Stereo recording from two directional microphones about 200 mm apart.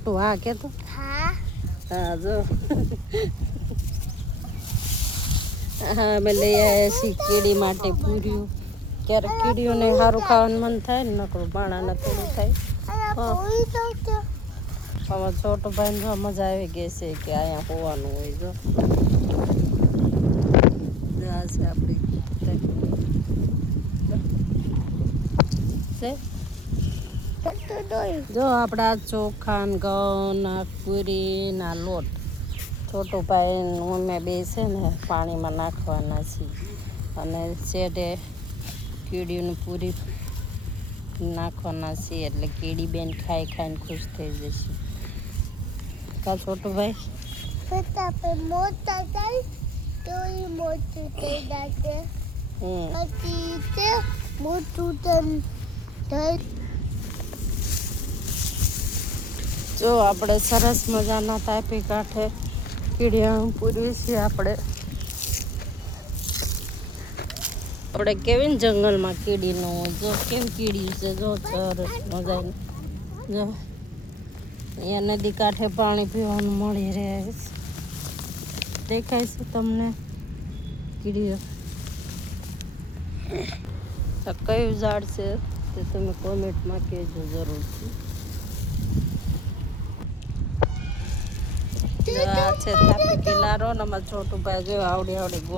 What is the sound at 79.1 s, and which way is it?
Speech, 20° right (ahead or behind).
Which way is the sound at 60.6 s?
10° right (ahead or behind).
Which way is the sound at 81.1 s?
20° right (ahead or behind).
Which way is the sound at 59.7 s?
15° right (ahead or behind).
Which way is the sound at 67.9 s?
Centre (ahead or behind).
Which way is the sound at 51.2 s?
25° right (ahead or behind).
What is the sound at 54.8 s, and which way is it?
Speech, centre (ahead or behind).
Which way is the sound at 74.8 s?
15° right (ahead or behind).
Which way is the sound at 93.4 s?
5° right (ahead or behind).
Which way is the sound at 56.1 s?
Centre (ahead or behind).